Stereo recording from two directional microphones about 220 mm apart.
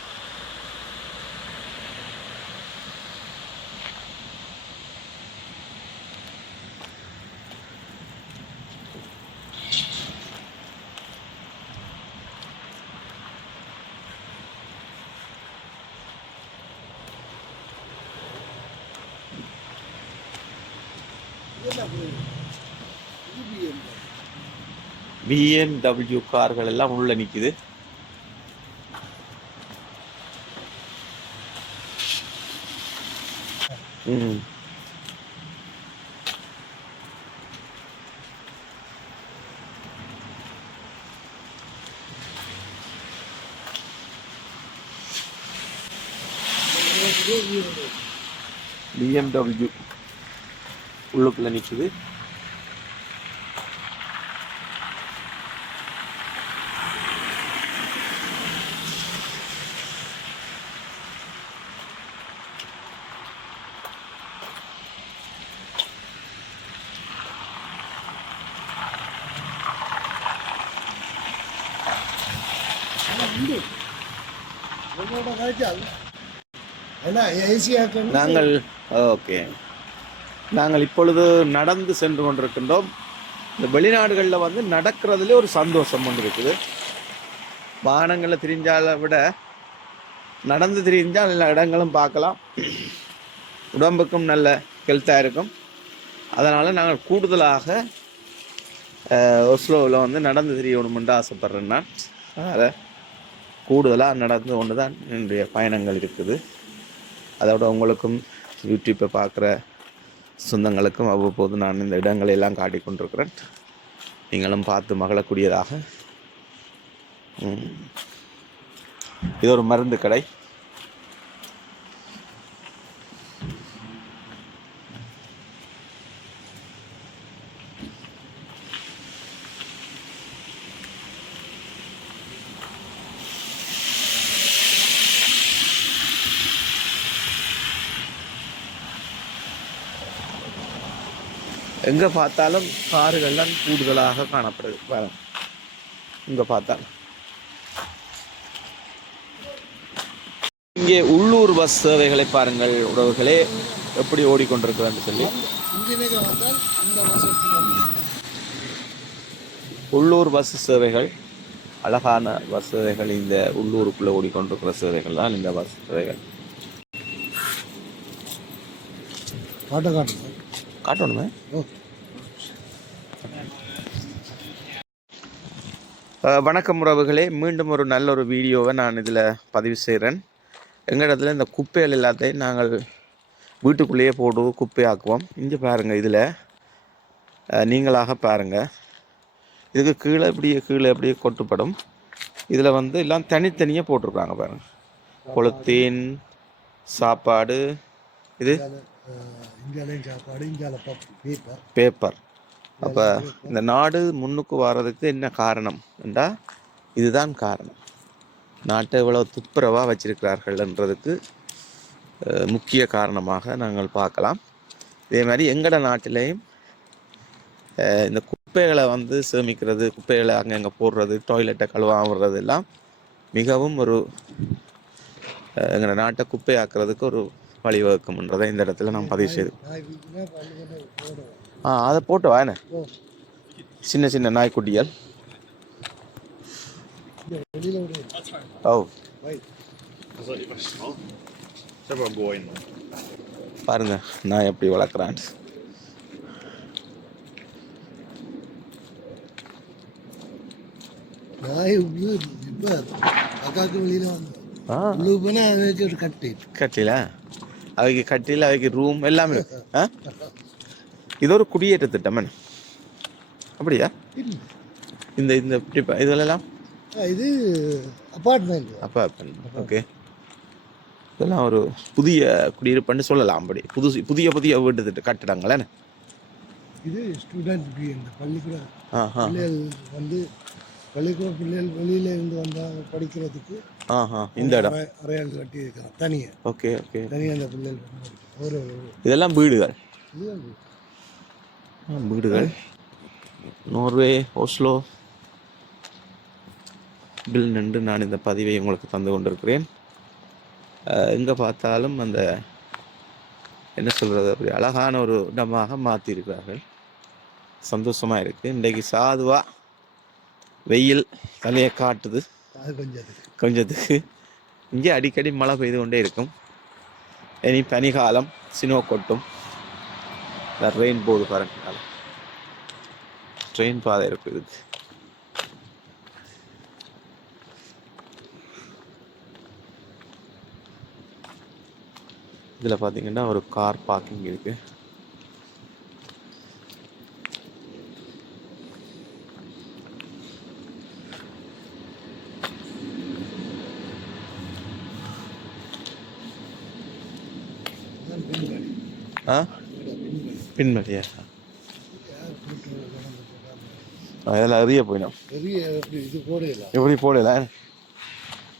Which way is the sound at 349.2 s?
10° left (ahead or behind).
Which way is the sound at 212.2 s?
25° right (ahead or behind).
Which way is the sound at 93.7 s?
45° right (ahead or behind).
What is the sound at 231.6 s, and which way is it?
Speech, 20° right (ahead or behind).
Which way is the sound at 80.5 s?
25° right (ahead or behind).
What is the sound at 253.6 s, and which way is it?
Speech, 40° left (ahead or behind).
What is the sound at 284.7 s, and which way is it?
A man's voice, 50° left (ahead or behind).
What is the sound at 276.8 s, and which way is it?
A man's voice, 50° left (ahead or behind).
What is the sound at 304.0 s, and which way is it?
A man's voice, 45° right (ahead or behind).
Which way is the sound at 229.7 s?
45° left (ahead or behind).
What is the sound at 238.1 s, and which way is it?
Speech, 35° left (ahead or behind).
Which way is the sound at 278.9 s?
35° right (ahead or behind).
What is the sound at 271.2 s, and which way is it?
Speech, 25° right (ahead or behind).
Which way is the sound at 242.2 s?
50° right (ahead or behind).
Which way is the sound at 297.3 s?
40° right (ahead or behind).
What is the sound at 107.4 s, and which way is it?
Speech, 35° right (ahead or behind).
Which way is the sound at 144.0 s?
45° right (ahead or behind).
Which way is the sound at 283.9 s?
30° right (ahead or behind).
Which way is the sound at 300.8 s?
25° right (ahead or behind).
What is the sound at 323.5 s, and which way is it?
Speech, 25° right (ahead or behind).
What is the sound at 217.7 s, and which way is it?
Speech, 20° right (ahead or behind).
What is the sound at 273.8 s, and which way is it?
Speech, 25° right (ahead or behind).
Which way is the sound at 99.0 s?
30° right (ahead or behind).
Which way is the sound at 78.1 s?
30° right (ahead or behind).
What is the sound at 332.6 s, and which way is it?
Speech, 20° right (ahead or behind).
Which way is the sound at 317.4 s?
35° right (ahead or behind).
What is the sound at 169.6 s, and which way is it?
Speech, 35° right (ahead or behind).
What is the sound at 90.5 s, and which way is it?
A man's voice, 35° right (ahead or behind).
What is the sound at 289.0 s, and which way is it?
Speech, 25° right (ahead or behind).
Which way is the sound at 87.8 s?
40° right (ahead or behind).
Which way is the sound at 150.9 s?
30° right (ahead or behind).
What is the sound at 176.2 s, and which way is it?
A man's voice, 10° right (ahead or behind).